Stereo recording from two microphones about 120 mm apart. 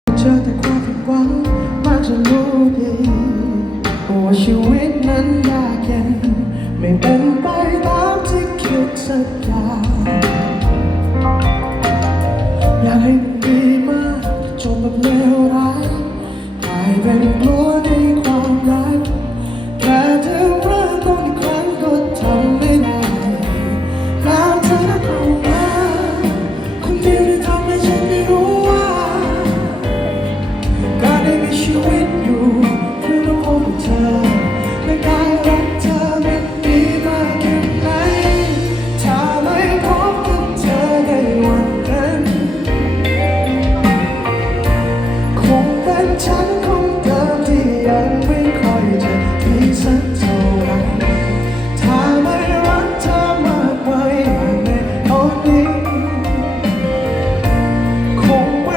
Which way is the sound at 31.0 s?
50° right (ahead or behind).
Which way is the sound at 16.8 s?
40° right (ahead or behind).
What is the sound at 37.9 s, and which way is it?
Music, 45° right (ahead or behind).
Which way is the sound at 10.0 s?
35° right (ahead or behind).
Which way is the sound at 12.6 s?
35° right (ahead or behind).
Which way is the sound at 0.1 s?
40° right (ahead or behind).